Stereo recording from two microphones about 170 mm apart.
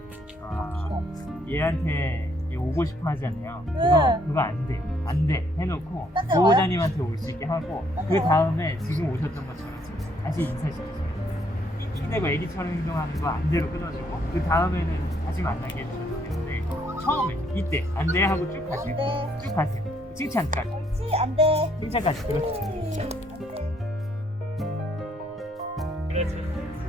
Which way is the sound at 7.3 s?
20° left (ahead or behind).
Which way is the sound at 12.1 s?
15° left (ahead or behind).